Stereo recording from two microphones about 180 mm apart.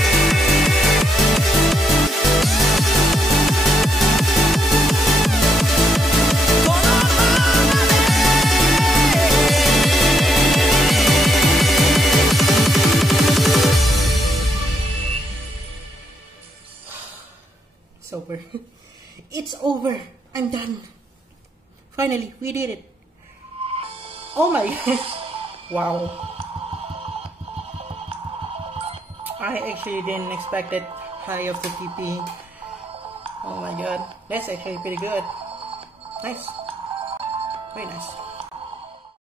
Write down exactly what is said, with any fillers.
It's over. It's over. I'm done. Finally, we did it. Oh my god. Wow. I actually didn't expect that high of the T P. Oh my god. That's actually pretty good. Nice. Very nice.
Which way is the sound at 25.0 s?
30° right (ahead or behind).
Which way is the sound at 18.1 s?
15° right (ahead or behind).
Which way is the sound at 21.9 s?
15° right (ahead or behind).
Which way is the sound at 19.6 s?
25° right (ahead or behind).